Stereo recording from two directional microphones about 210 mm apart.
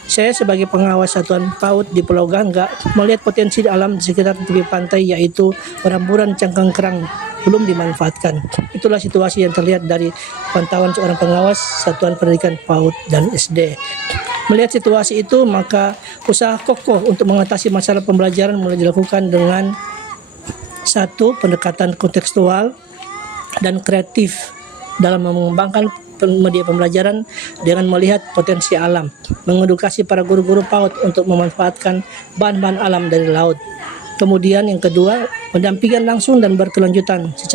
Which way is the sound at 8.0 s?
35° right (ahead or behind).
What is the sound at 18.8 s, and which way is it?
Speech, 40° right (ahead or behind).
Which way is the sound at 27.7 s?
45° right (ahead or behind).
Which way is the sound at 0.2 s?
55° right (ahead or behind).